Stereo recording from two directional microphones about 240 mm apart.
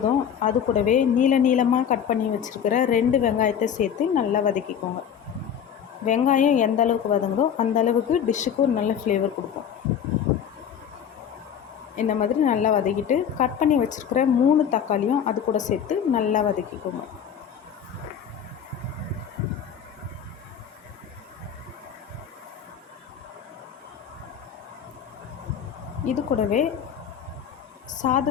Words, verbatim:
அது கூடவே நீல நீளமாக கட் பண்ணி வச்சுருக்கிற ரெண்டு வெங்காயத்தை சேர்த்து நல்லா வதக்கிக்கோங்க. வெங்காயம் எந்த அளவுக்கு வதங்குதோ அந்த அளவுக்கு டிஷ்ஷுக்கு ஒரு நல்ல ஃப்ளேவர் கொடுக்கும். இந்த மாதிரி நல்லா வதக்கிட்டு கட் பண்ணி வச்சுருக்கிற மூணு தக்காளியும் அது கூட சேர்த்து நல்லா வதக்கிக்கோங்க. இது கூடவே சாத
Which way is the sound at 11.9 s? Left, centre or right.
Left.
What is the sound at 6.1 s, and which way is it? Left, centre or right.
A woman's voice, left.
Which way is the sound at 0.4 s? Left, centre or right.
Left.